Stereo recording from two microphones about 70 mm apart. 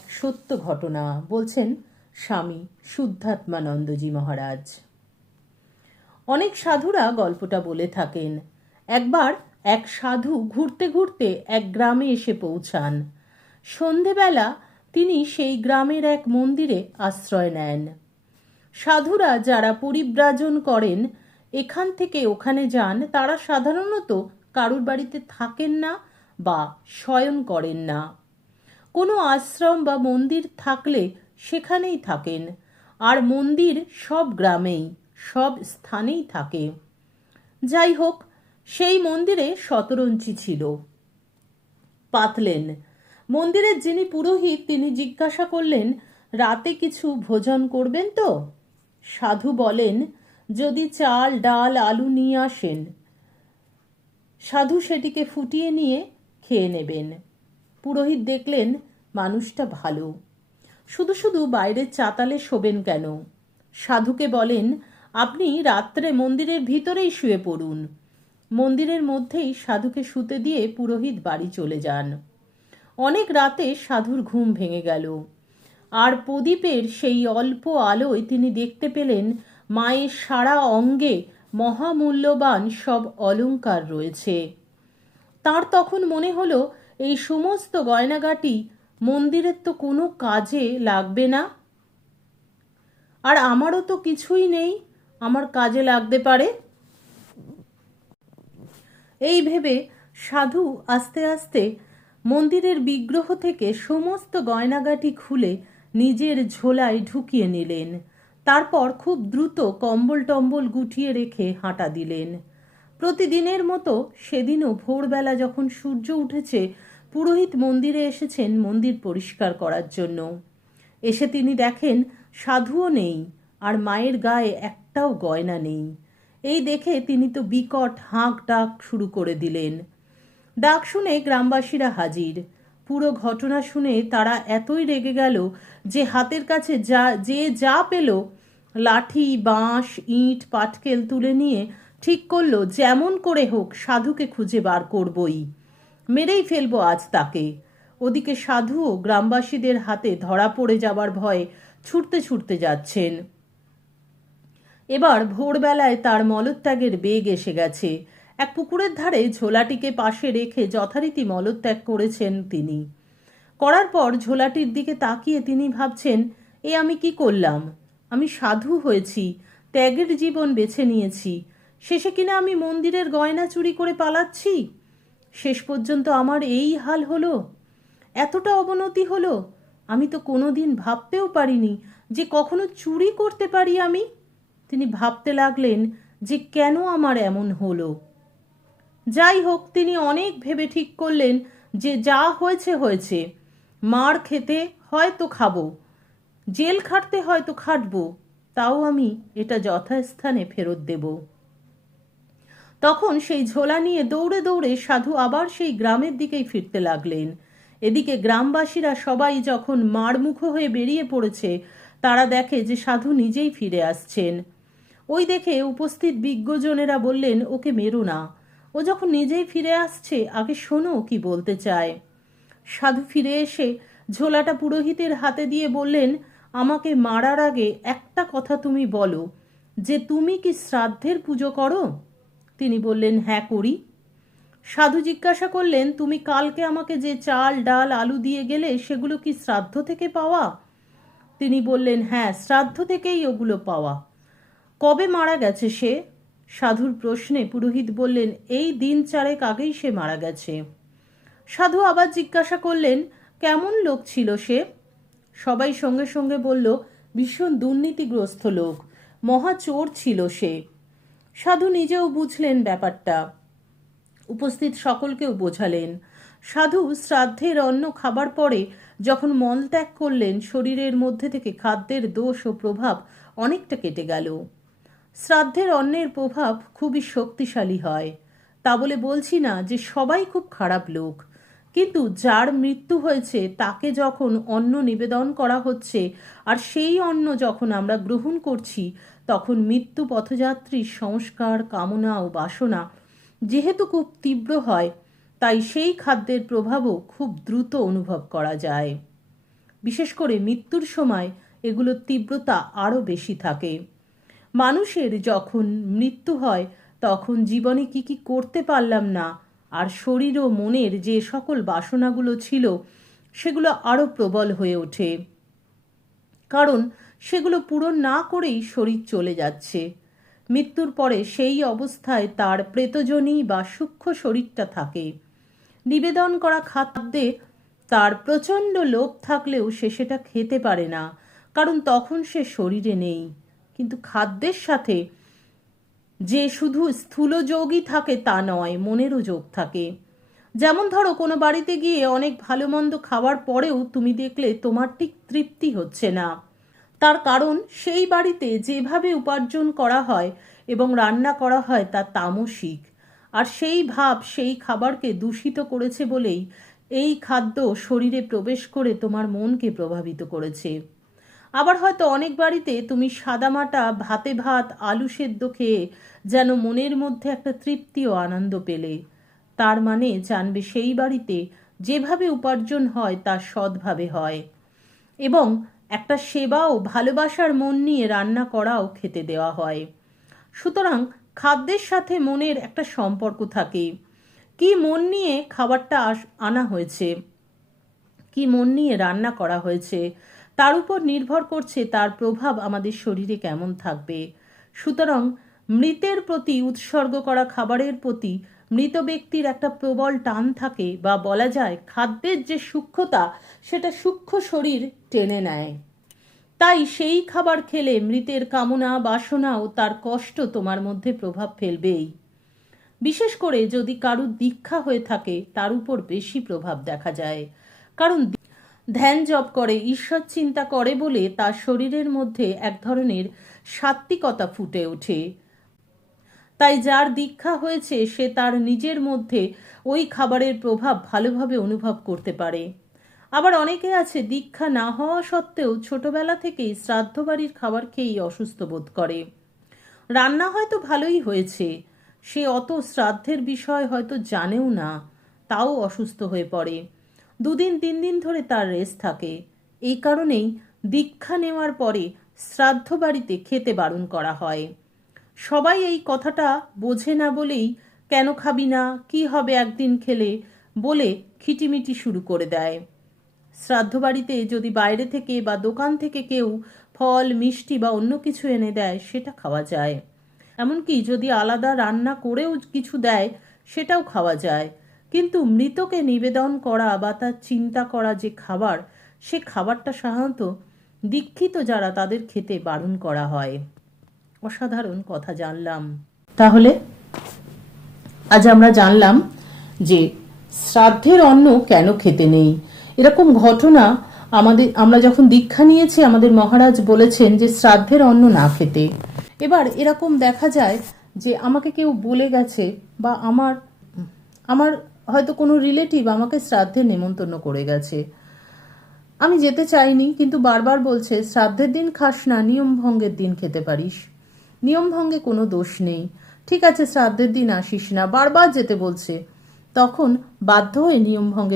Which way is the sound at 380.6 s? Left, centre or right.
Centre.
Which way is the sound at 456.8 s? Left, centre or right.
Left.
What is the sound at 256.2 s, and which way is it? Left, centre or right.
Speech, left.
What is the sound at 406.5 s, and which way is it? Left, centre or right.
A woman's voice, left.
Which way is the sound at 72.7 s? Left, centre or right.
Left.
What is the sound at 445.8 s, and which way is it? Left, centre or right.
A woman's voice, centre.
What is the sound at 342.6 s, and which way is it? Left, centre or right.
A woman's voice, centre.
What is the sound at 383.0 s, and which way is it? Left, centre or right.
A woman's voice, centre.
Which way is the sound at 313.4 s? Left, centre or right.
Left.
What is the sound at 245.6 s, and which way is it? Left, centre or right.
A woman's voice, left.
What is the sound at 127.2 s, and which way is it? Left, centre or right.
Speech, left.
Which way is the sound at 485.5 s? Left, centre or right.
Left.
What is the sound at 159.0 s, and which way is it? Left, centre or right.
A woman's voice, left.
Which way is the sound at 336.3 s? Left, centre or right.
Left.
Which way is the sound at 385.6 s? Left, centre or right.
Left.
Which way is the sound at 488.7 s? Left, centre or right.
Left.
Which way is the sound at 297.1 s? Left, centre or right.
Centre.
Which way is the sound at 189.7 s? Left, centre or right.
Left.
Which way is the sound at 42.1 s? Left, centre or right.
Left.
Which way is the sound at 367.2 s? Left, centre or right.
Left.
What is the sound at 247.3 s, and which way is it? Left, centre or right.
A woman's voice, left.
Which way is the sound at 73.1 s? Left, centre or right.
Left.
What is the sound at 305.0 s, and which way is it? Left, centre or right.
Speech, left.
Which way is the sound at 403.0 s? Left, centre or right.
Left.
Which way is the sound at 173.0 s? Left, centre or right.
Left.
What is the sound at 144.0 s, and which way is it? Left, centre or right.
Speech, centre.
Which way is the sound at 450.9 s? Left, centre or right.
Left.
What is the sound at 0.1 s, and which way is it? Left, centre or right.
A woman's voice, left.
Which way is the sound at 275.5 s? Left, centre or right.
Left.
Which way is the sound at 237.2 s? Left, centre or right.
Left.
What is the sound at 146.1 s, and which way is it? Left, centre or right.
A woman's voice, left.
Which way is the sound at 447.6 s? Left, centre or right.
Left.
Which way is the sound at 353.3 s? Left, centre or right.
Left.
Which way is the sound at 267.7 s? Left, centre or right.
Left.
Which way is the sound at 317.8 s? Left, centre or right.
Left.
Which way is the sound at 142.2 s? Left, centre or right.
Left.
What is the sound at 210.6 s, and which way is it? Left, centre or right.
A woman's voice, left.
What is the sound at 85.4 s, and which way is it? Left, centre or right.
Speech, left.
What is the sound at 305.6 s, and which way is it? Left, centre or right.
Speech, centre.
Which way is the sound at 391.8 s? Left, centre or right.
Left.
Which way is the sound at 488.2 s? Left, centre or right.
Left.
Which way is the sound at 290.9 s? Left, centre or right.
Left.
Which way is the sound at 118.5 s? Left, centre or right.
Left.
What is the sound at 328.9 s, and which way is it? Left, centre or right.
A woman's voice, left.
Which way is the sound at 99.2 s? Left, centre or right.
Left.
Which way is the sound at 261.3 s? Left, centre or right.
Left.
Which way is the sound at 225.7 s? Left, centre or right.
Left.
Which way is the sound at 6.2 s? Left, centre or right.
Left.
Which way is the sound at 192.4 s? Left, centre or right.
Centre.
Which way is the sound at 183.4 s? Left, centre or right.
Left.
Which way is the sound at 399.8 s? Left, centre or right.
Centre.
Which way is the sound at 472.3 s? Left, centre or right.
Left.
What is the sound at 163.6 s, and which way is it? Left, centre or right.
Speech, left.